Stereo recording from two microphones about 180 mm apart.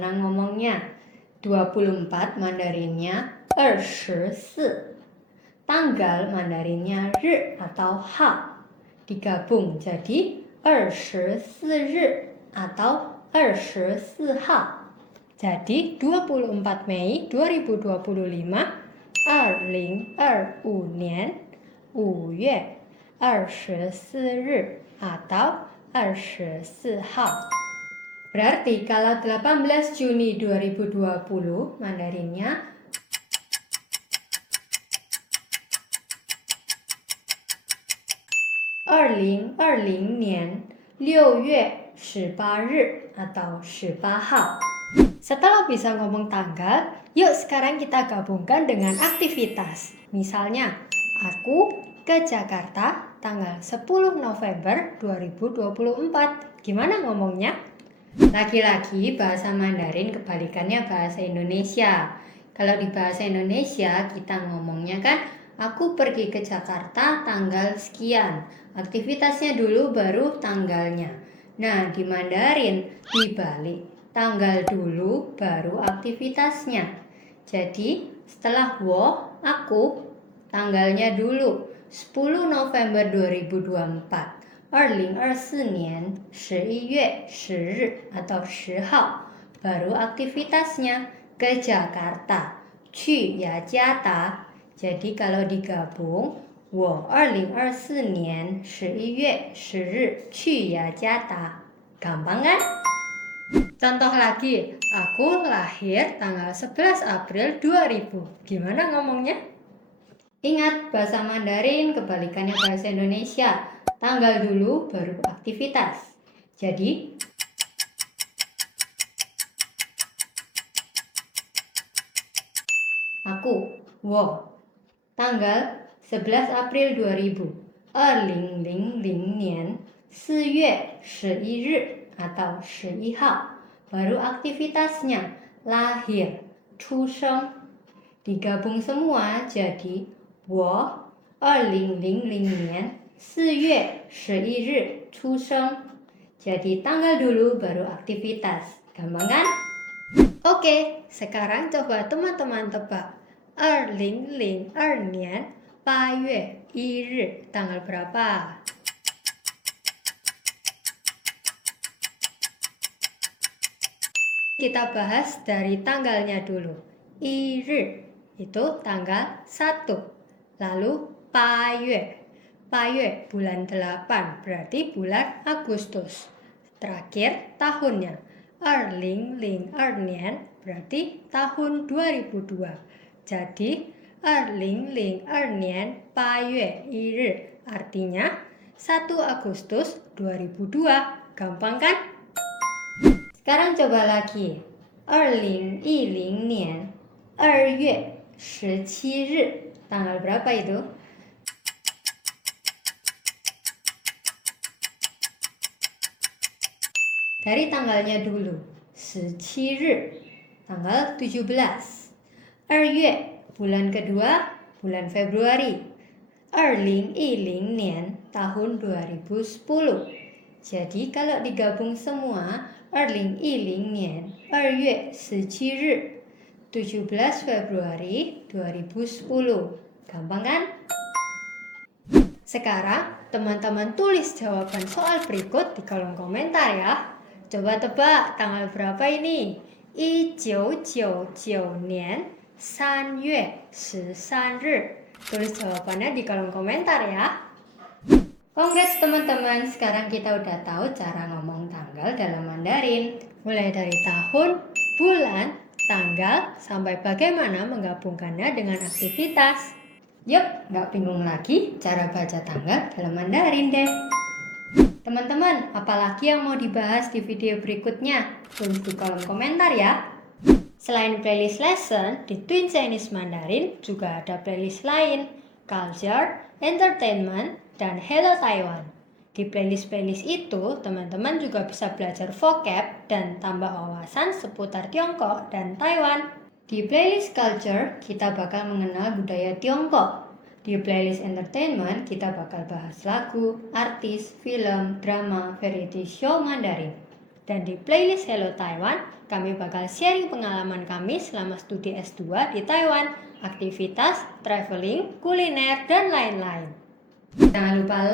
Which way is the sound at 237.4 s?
40° left (ahead or behind).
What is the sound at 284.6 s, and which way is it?
A woman's voice, 35° left (ahead or behind).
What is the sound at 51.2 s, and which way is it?
A woman's voice, 35° left (ahead or behind).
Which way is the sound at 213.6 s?
50° left (ahead or behind).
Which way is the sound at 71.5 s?
50° left (ahead or behind).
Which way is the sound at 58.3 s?
55° left (ahead or behind).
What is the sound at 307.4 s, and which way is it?
A woman's voice, centre (ahead or behind).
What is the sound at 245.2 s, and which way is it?
Speech, centre (ahead or behind).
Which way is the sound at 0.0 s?
45° left (ahead or behind).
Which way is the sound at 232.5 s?
45° left (ahead or behind).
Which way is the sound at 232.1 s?
Centre (ahead or behind).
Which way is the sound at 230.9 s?
Centre (ahead or behind).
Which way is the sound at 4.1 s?
40° left (ahead or behind).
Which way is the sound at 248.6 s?
45° left (ahead or behind).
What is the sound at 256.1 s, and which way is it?
A woman's voice, 45° left (ahead or behind).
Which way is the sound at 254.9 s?
45° left (ahead or behind).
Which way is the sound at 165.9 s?
50° left (ahead or behind).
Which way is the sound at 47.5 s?
35° left (ahead or behind).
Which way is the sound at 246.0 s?
45° left (ahead or behind).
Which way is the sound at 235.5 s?
45° left (ahead or behind).